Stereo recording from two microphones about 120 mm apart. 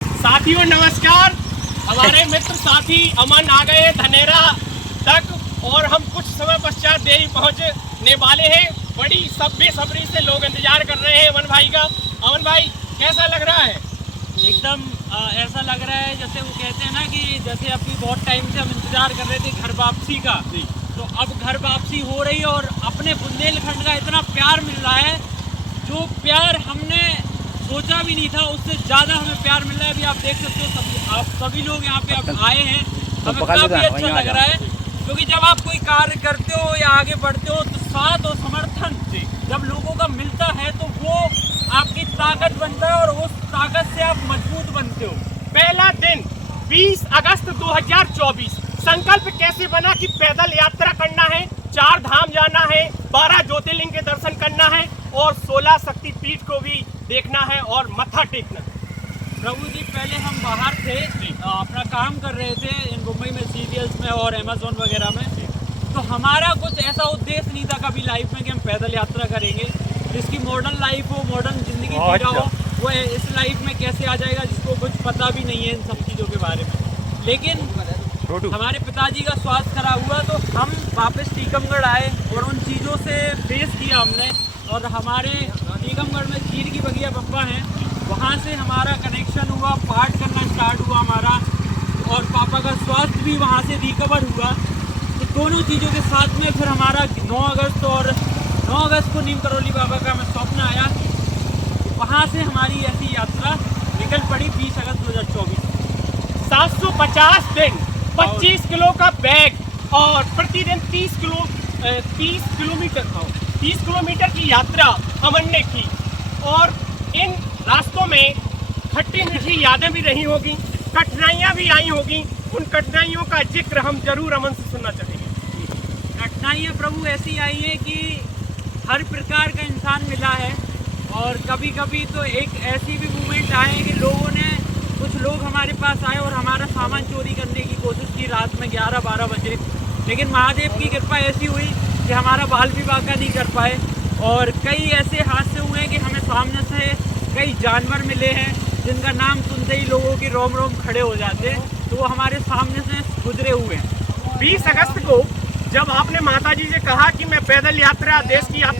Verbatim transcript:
साथियों नमस्कार। हमारे मित्र साथी अमन आ गए धनेरा तक और हम कुछ समय पश्चात देरी पहुंचने वाले हैं। बड़ी सब बेसब्री से लोग इंतजार कर रहे हैं अमन भाई का। अमन भाई कैसा लग रहा है? एकदम ऐसा लग रहा है जैसे वो कहते हैं ना कि जैसे अभी बहुत टाइम से हम इंतजार कर रहे थे घर वापसी का, तो अब घर वापसी हो रही है और अपने बुंदेलखंड का इतना प्यार मिल रहा है, जो प्यार हमने सोचा भी नहीं था उससे ज़्यादा हमें प्यार मिल रहा है। अभी आप देख सकते हो सभी आप सभी लोग यहाँ पे अब आए हैं, हमें काफ़ी अच्छा लग रहा है, क्योंकि जब आप कोई कार्य करते हो या आगे बढ़ते हो तो साथ और समर्थन जब लोगों का मिलता है तो वो आपकी ताकत बनता है और उस ताकत से आप मजबूत बनते हो। पहला दिन बीस अगस्त दो हज़ार चौबीस। संकल्प कैसे बना कि पैदल यात्रा करना है, चार धाम जाना है, बारह ज्योतिर्लिंग के दर्शन करना है और सोलह शक्तिपीठ को भी देखना है और मत्था टेकना। प्रभु जी पहले हम बाहर थे, अपना काम कर रहे थे मुंबई में सीरियल्स में और अमेजोन वगैरह में, तो हमारा कुछ ऐसा उद्देश्य नहीं था कभी लाइफ में कि हम पैदल यात्रा करेंगे। जिसकी मॉडर्न लाइफ हो, मॉडर्न जिंदगी जी रहा हो, वो इस लाइफ में कैसे आ जाएगा जिसको कुछ पता भी नहीं है इन सब चीज़ों के बारे में। लेकिन हमारे पिताजी का स्वास्थ्य खराब हुआ तो हम वापस टीकमगढ़ आए और उन चीज़ों से फेस किया हमने। और हमारे टीकमगढ़ में खीर की बगिया पप्पा हैं, वहाँ से हमारा कनेक्शन हुआ, पाठ करना स्टार्ट हुआ हमारा, और पापा का स्वास्थ्य भी वहाँ से रिकवर हुआ। तो दोनों चीज़ों के साथ में फिर हमारा नौ अगस्त और नौ अगस्त को नीम करौली बाबा का हमें स्वप्न आया, वहाँ से हमारी ऐसी यात्रा निकल पड़ी बीस अगस्त दो हज़ार चौबीस। सात सौ पचास दिन, पच्चीस किलो का बैग और प्रतिदिन तीस किलो तीस किलोमीटर तीस किलोमीटर की यात्रा अमन ने की। और इन रास्तों में खट्टी मीठी यादें भी रही होगी, कठिनाइयाँ भी आई होगी। उन कठिनाइयों का जिक्र हम जरूर अमन से सुनना चाहेंगे। कठिनाइयाँ प्रभु ऐसी आई है कि हर प्रकार का इंसान मिला है, और कभी कभी तो एक ऐसी भी मूवमेंट आए कि लोगों ने कुछ लोग हमारे पास आए और हमारा सामान चोरी करने की कोशिश की रात में ग्यारह बारह बजे। लेकिन महादेव की कृपा ऐसी हुई कि हमारा बाल विवाह का नहीं कर पाए। और कई ऐसे हादसे हुए कि हमें सामने से कई जानवर मिले हैं जिनका नाम सुनते ही लोगों की रोम रोम खड़े हो जाते हैं, तो वो हमारे सामने से गुजरे हुए हैं। बीस अगस्त को जब आपने माताजी से कहा कि मैं पैदल यात्रा देश की यात्रा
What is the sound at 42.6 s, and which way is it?
Speech, 20° right (ahead or behind).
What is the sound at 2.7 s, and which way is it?
Speech, 40° left (ahead or behind).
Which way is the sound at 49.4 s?
25° left (ahead or behind).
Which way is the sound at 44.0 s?
25° left (ahead or behind).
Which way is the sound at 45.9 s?
20° left (ahead or behind).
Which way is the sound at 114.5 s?
65° left (ahead or behind).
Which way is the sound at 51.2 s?
15° left (ahead or behind).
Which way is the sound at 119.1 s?
Centre (ahead or behind).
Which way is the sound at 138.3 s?
5° left (ahead or behind).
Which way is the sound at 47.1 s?
15° left (ahead or behind).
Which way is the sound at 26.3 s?
Centre (ahead or behind).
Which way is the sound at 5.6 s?
20° left (ahead or behind).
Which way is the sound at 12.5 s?
35° left (ahead or behind).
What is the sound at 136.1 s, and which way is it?
Vehicle, 10° left (ahead or behind).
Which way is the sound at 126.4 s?
5° left (ahead or behind).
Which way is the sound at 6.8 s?
30° left (ahead or behind).